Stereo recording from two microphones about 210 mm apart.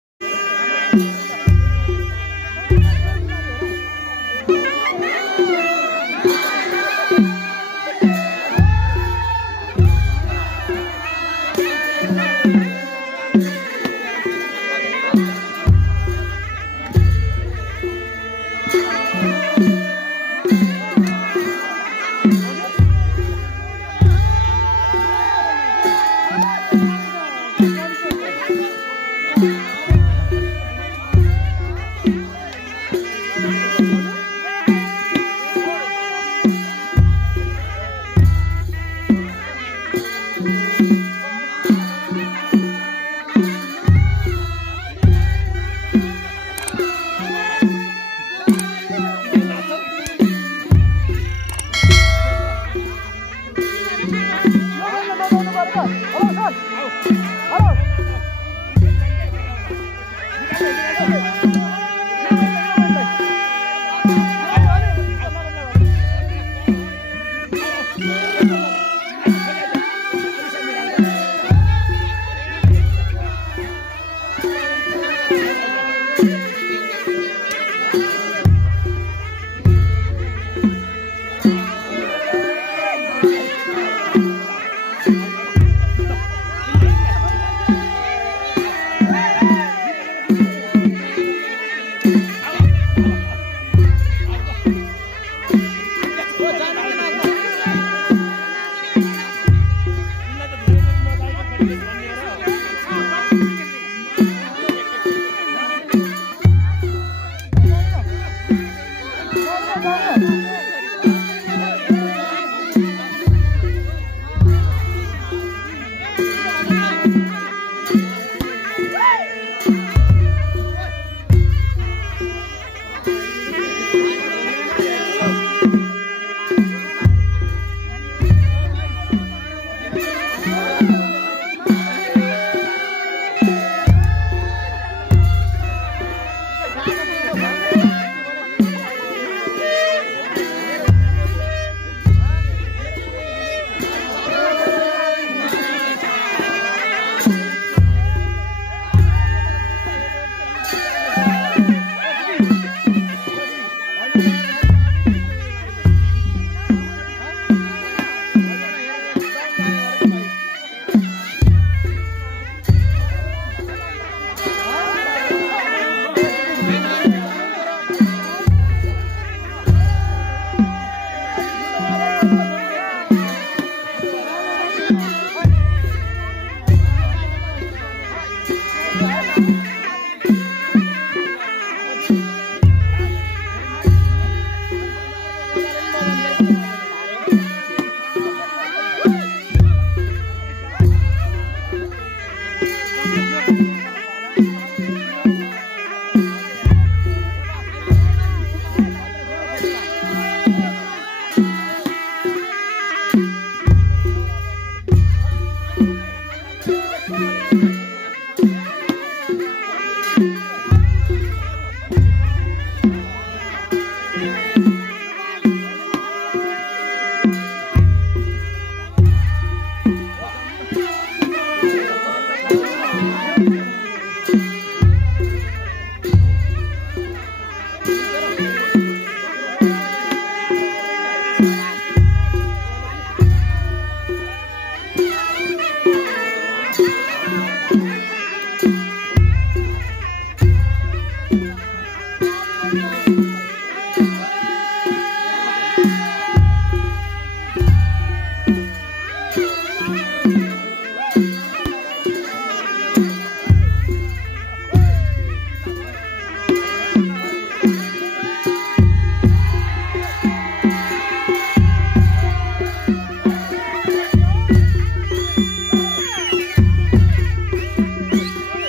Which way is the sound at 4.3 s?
50° right (ahead or behind).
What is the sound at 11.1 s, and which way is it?
Music, 50° right (ahead or behind).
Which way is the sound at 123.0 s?
40° right (ahead or behind).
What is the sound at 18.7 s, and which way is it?
Music, 50° right (ahead or behind).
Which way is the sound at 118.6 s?
45° right (ahead or behind).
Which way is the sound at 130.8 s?
50° right (ahead or behind).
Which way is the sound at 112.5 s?
55° right (ahead or behind).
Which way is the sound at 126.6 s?
5° right (ahead or behind).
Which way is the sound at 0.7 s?
40° right (ahead or behind).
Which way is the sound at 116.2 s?
50° right (ahead or behind).